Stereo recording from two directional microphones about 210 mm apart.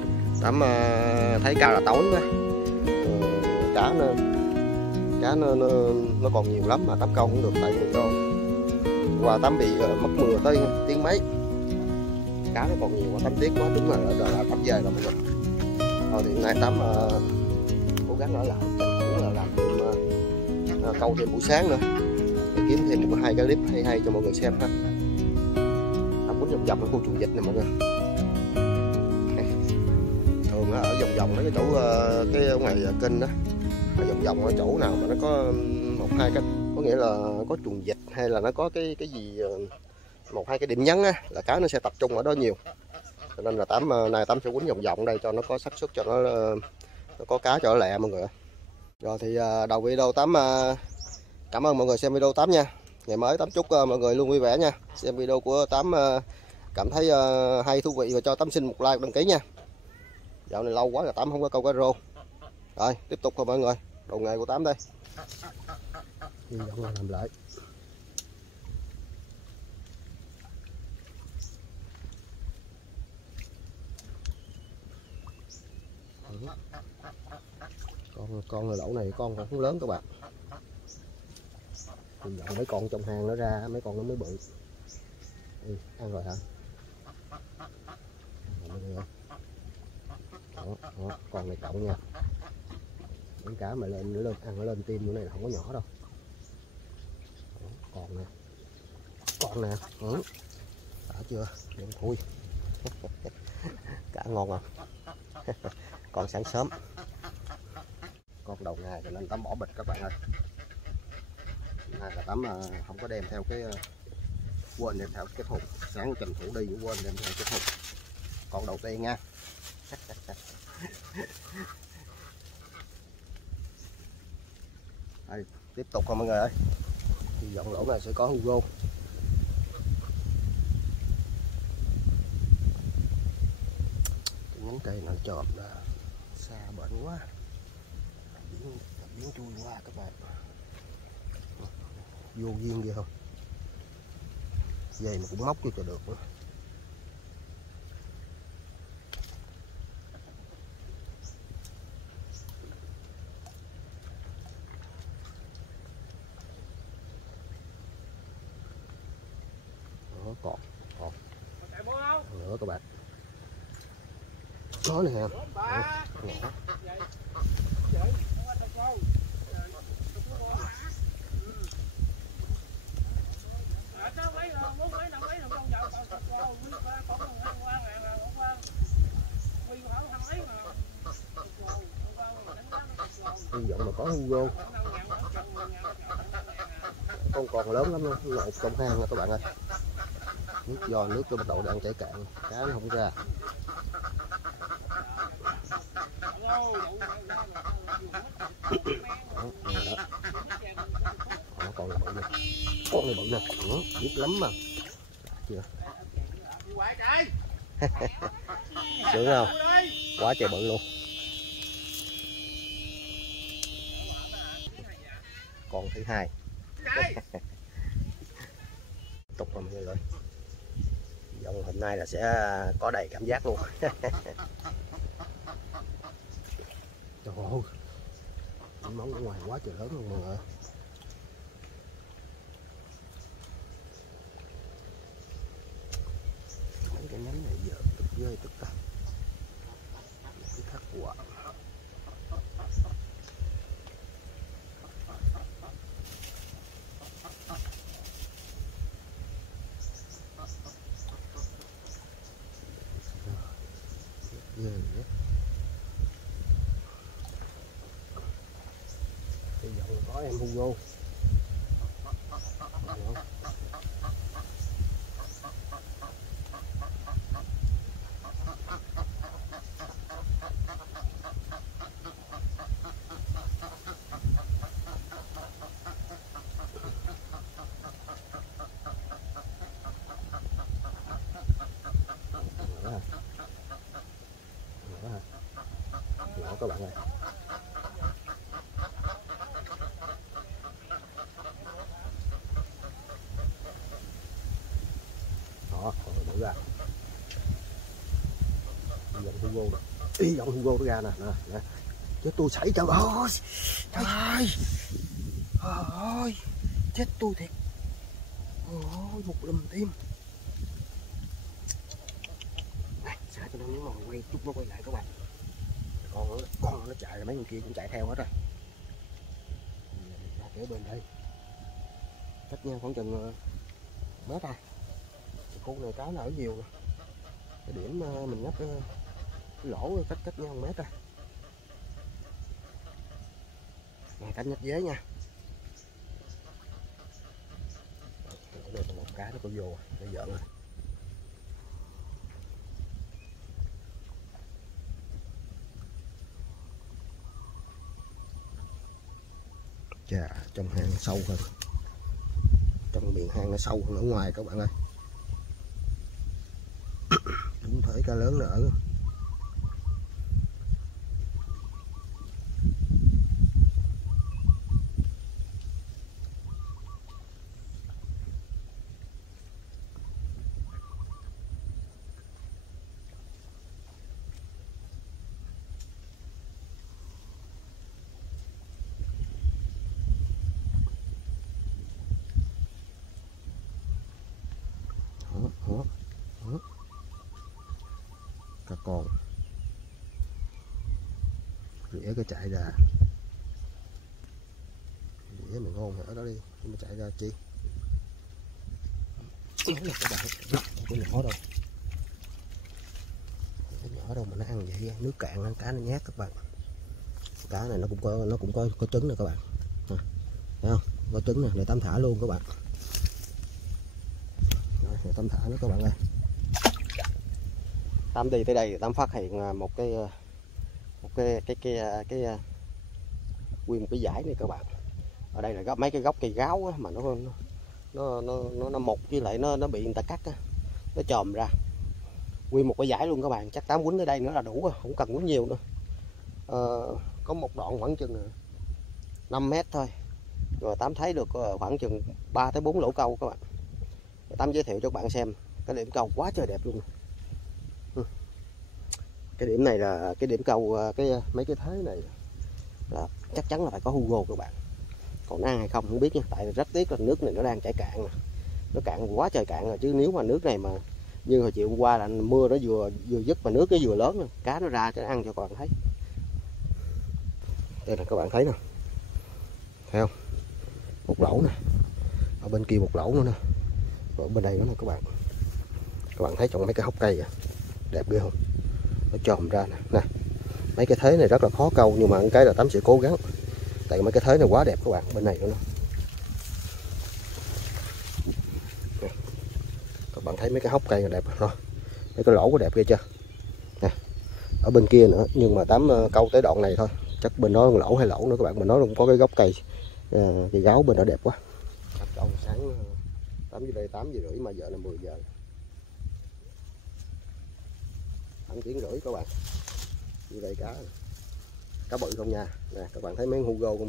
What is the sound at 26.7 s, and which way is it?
A man's voice, centre (ahead or behind).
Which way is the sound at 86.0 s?
20° right (ahead or behind).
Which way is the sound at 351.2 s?
15° right (ahead or behind).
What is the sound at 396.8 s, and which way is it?
Speech, 20° right (ahead or behind).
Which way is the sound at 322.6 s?
10° right (ahead or behind).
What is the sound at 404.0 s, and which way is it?
Speech, 15° right (ahead or behind).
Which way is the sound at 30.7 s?
Centre (ahead or behind).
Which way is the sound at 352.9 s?
15° right (ahead or behind).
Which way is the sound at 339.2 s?
10° right (ahead or behind).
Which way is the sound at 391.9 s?
15° right (ahead or behind).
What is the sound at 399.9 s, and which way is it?
Speech, centre (ahead or behind).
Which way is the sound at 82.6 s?
15° right (ahead or behind).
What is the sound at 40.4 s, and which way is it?
A man's voice, centre (ahead or behind).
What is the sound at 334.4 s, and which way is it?
Speech, 5° right (ahead or behind).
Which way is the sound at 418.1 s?
Centre (ahead or behind).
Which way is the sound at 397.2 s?
20° right (ahead or behind).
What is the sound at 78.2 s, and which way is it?
Speech, 25° right (ahead or behind).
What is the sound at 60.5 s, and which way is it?
A man's voice, 5° right (ahead or behind).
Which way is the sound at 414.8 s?
15° right (ahead or behind).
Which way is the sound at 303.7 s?
5° right (ahead or behind).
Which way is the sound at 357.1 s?
10° right (ahead or behind).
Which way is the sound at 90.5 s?
10° right (ahead or behind).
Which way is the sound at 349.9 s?
5° right (ahead or behind).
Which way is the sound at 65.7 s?
15° right (ahead or behind).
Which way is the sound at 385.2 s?
20° right (ahead or behind).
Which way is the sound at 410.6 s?
25° right (ahead or behind).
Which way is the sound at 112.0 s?
Centre (ahead or behind).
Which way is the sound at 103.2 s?
15° right (ahead or behind).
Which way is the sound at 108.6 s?
Centre (ahead or behind).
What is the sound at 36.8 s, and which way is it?
A man's voice, 5° left (ahead or behind).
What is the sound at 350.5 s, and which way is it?
Speech, centre (ahead or behind).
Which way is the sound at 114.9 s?
Centre (ahead or behind).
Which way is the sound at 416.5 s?
Centre (ahead or behind).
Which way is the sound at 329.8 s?
10° right (ahead or behind).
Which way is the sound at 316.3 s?
15° right (ahead or behind).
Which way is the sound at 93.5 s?
15° right (ahead or behind).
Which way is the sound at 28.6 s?
Centre (ahead or behind).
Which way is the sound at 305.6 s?
5° right (ahead or behind).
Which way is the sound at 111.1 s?
40° right (ahead or behind).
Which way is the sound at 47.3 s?
Centre (ahead or behind).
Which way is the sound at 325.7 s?
10° right (ahead or behind).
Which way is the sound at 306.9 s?
5° right (ahead or behind).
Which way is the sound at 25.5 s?
Centre (ahead or behind).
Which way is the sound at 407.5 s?
15° right (ahead or behind).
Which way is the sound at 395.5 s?
20° right (ahead or behind).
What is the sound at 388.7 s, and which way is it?
Fowl, 15° right (ahead or behind).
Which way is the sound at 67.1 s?
15° right (ahead or behind).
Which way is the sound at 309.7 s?
5° right (ahead or behind).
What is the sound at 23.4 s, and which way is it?
A man's voice, centre (ahead or behind).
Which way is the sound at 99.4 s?
15° right (ahead or behind).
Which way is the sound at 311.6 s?
5° right (ahead or behind).